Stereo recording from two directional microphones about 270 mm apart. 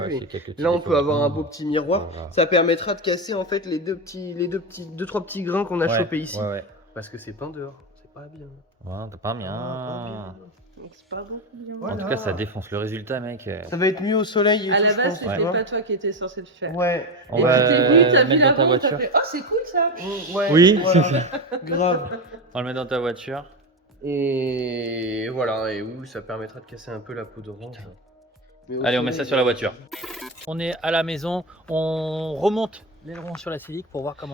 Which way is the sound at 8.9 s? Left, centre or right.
Centre.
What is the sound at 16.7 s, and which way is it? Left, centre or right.
A man's voice, centre.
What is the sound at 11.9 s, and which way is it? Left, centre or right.
Speech, centre.